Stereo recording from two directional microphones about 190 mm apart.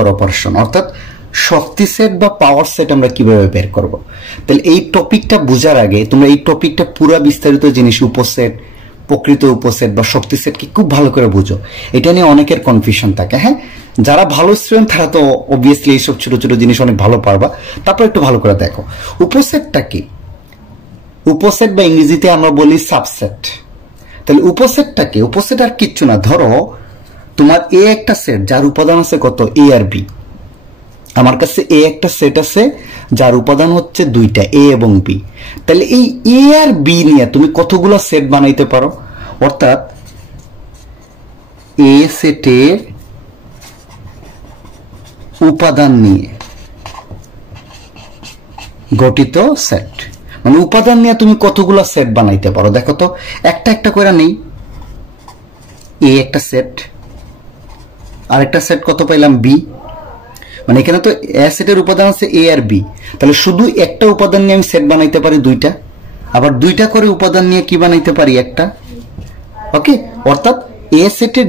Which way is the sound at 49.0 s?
55° right (ahead or behind).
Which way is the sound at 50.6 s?
40° right (ahead or behind).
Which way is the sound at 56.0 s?
50° right (ahead or behind).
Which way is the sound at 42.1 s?
55° right (ahead or behind).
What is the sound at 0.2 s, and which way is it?
Speech, 50° right (ahead or behind).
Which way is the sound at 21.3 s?
35° right (ahead or behind).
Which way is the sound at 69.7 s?
40° right (ahead or behind).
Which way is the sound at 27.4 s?
55° right (ahead or behind).